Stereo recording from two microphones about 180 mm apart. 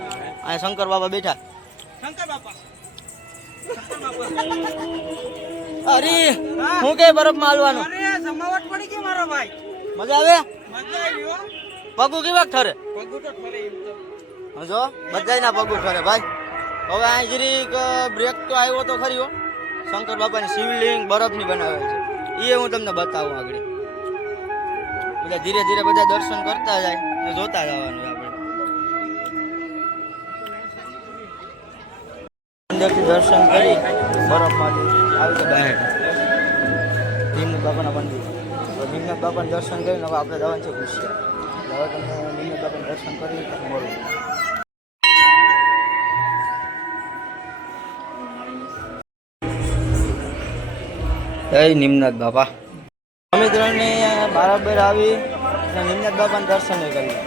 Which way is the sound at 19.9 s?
30° left (ahead or behind).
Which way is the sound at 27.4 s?
40° left (ahead or behind).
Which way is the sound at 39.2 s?
5° left (ahead or behind).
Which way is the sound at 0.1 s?
10° left (ahead or behind).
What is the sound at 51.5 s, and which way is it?
Speech, centre (ahead or behind).